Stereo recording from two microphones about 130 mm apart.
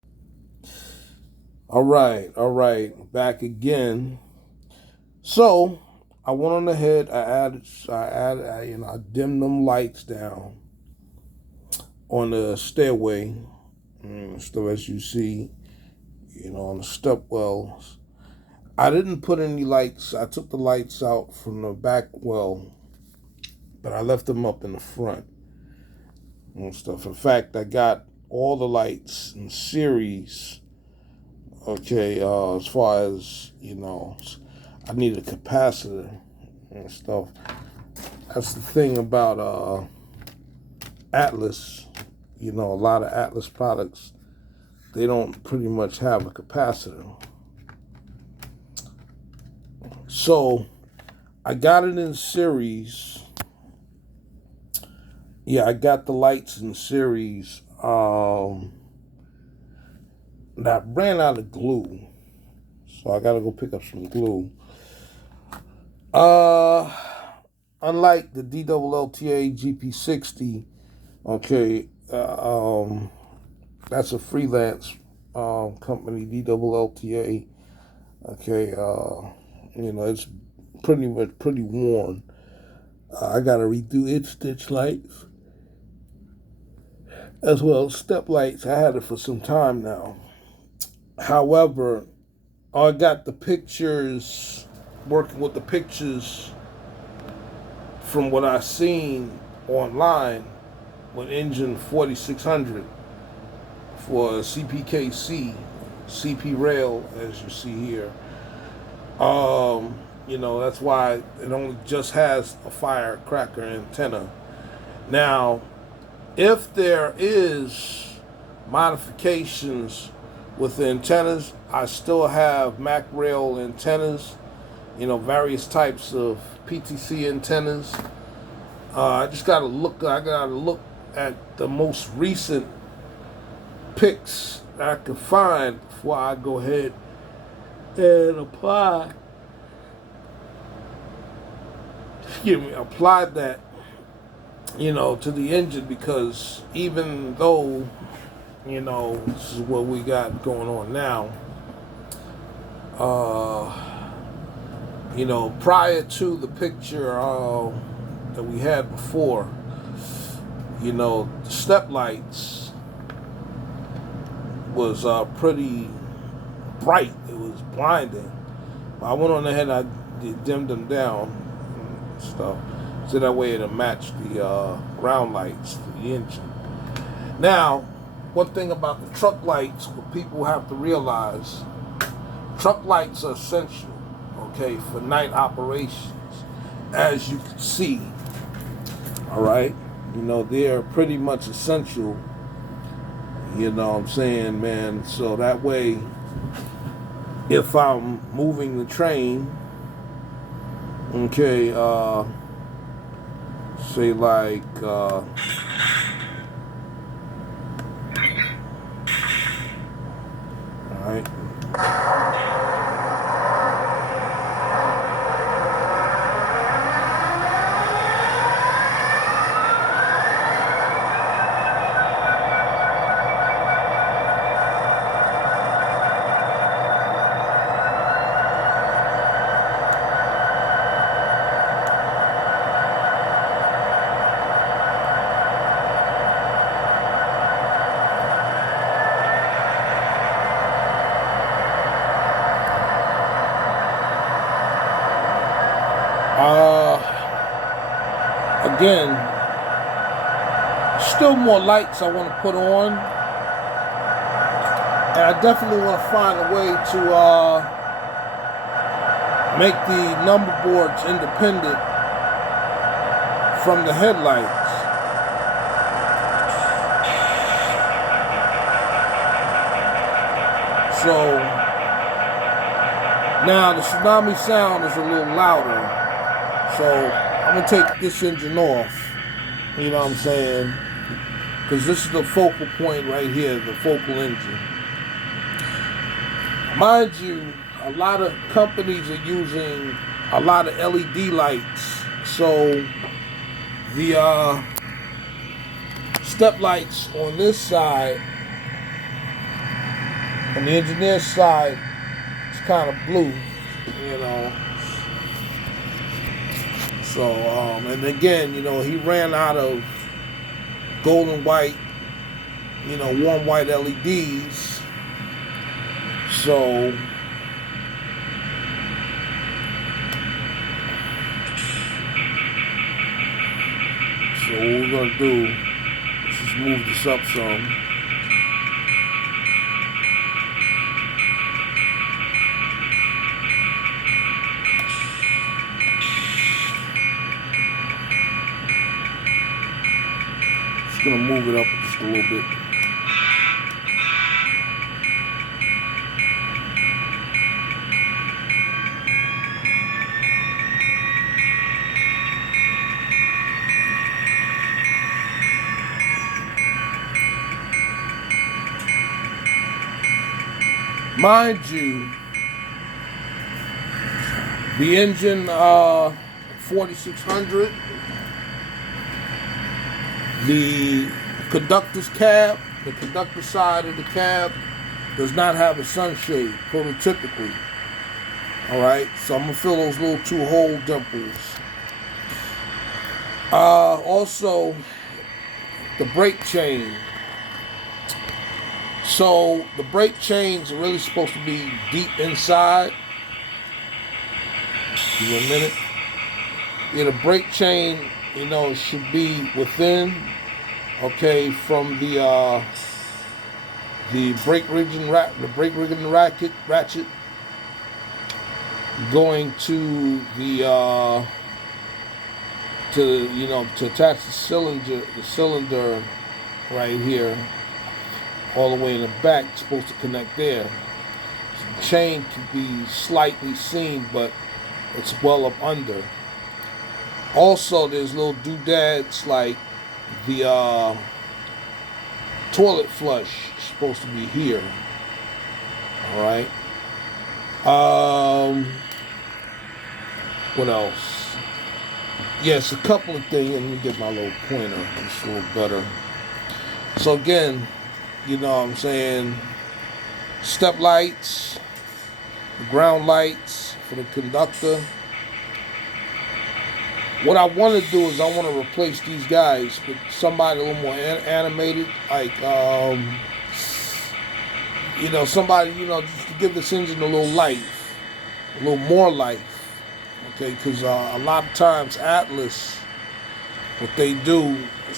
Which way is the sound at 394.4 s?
40° left (ahead or behind).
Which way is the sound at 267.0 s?
45° left (ahead or behind).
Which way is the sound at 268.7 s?
50° left (ahead or behind).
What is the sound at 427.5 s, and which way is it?
Speech, centre (ahead or behind).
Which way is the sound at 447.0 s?
5° right (ahead or behind).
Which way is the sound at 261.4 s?
15° left (ahead or behind).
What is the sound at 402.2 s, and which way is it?
Speech, 35° right (ahead or behind).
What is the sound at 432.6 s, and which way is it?
Speech, 5° right (ahead or behind).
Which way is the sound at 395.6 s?
35° left (ahead or behind).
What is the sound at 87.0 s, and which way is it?
Speech, 10° left (ahead or behind).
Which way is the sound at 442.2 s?
40° left (ahead or behind).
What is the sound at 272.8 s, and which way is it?
Train, 45° left (ahead or behind).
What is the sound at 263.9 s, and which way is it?
Speech, 15° left (ahead or behind).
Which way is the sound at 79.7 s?
20° left (ahead or behind).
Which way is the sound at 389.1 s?
10° right (ahead or behind).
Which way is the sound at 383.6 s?
Centre (ahead or behind).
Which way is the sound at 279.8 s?
30° left (ahead or behind).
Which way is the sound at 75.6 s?
5° left (ahead or behind).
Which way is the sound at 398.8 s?
45° right (ahead or behind).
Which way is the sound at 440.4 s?
35° left (ahead or behind).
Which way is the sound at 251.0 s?
15° left (ahead or behind).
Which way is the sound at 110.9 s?
Centre (ahead or behind).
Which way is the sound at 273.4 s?
15° left (ahead or behind).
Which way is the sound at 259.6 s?
20° left (ahead or behind).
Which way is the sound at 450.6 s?
Centre (ahead or behind).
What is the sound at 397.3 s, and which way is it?
Speech, 10° right (ahead or behind).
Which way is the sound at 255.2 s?
25° left (ahead or behind).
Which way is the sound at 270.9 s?
20° left (ahead or behind).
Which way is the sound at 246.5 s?
5° left (ahead or behind).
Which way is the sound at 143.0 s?
Centre (ahead or behind).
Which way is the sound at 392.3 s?
15° right (ahead or behind).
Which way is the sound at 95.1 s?
5° right (ahead or behind).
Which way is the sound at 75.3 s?
25° left (ahead or behind).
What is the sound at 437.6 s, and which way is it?
Speech, centre (ahead or behind).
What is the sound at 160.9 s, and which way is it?
A man's voice, 5° right (ahead or behind).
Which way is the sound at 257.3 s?
20° left (ahead or behind).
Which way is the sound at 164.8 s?
5° right (ahead or behind).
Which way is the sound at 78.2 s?
10° left (ahead or behind).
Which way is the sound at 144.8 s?
5° left (ahead or behind).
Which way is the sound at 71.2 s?
15° left (ahead or behind).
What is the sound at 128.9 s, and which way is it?
Speech, 5° left (ahead or behind).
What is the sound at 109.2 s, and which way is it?
Speech, centre (ahead or behind).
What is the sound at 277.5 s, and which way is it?
Speech, 25° left (ahead or behind).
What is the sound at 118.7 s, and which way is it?
Speech, centre (ahead or behind).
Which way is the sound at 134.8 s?
Centre (ahead or behind).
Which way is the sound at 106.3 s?
10° left (ahead or behind).